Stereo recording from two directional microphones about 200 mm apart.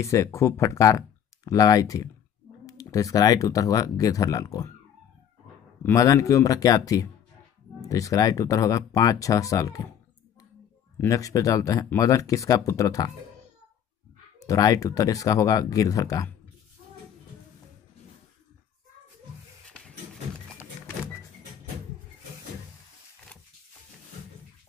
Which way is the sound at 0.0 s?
15° left (ahead or behind).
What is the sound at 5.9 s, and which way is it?
Speech, 15° left (ahead or behind).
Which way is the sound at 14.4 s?
15° left (ahead or behind).